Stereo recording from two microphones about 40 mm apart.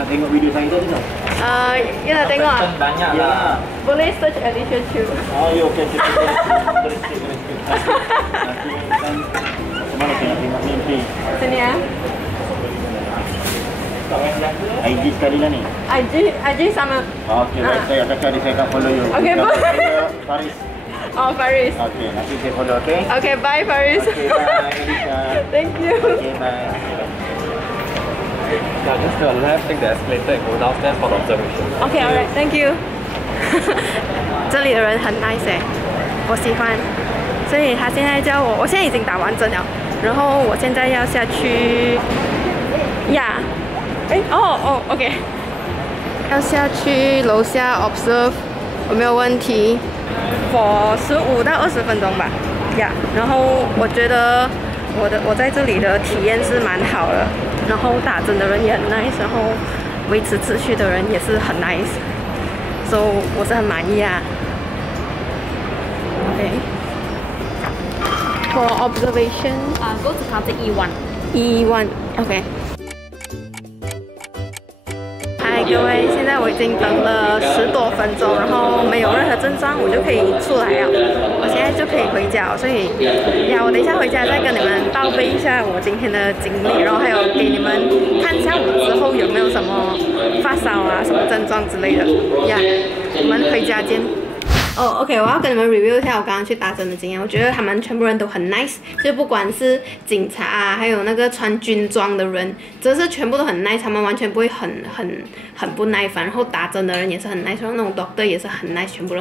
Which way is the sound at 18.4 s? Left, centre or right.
Right.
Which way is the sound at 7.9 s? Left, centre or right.
Centre.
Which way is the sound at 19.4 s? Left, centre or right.
Centre.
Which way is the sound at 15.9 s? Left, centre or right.
Centre.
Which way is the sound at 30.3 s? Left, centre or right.
Centre.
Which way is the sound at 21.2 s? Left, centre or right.
Centre.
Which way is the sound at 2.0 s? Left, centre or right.
Left.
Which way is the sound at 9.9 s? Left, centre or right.
Centre.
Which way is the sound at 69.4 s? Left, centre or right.
Centre.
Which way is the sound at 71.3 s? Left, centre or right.
Right.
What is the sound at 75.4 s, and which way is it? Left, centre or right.
A woman's voice, centre.